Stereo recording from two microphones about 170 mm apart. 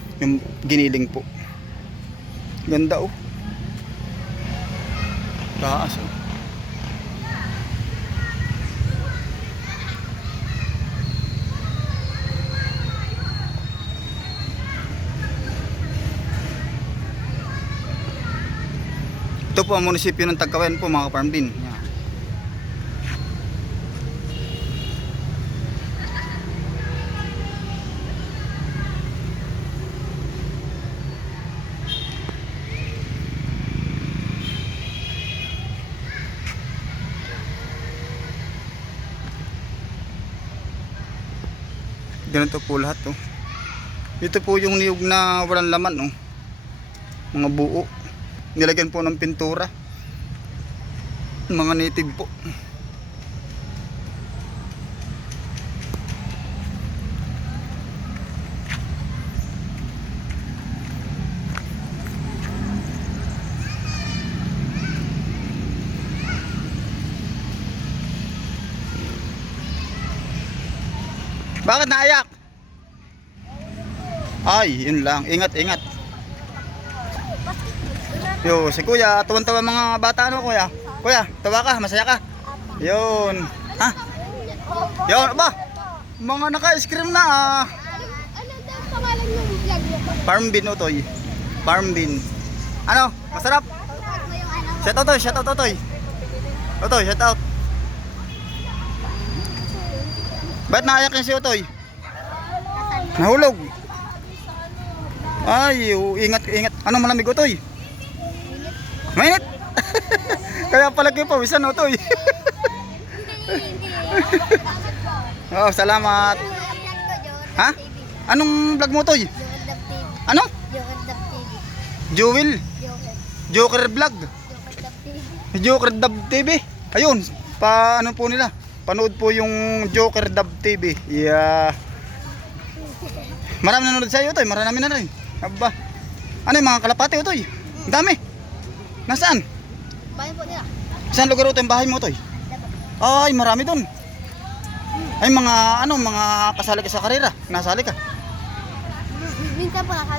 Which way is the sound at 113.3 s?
30° left (ahead or behind).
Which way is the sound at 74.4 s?
30° right (ahead or behind).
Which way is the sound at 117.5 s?
10° right (ahead or behind).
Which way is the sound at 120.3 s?
30° right (ahead or behind).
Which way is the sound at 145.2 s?
20° right (ahead or behind).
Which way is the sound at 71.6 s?
30° right (ahead or behind).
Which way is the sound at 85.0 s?
10° right (ahead or behind).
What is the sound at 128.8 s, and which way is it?
Speech, 20° right (ahead or behind).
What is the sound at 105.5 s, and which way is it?
Speech, 5° right (ahead or behind).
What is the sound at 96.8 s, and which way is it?
Speech, 5° right (ahead or behind).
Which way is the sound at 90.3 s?
25° right (ahead or behind).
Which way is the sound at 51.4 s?
10° right (ahead or behind).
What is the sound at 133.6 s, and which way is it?
Speech, 25° right (ahead or behind).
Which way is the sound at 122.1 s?
25° right (ahead or behind).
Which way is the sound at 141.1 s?
25° right (ahead or behind).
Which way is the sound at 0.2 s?
30° right (ahead or behind).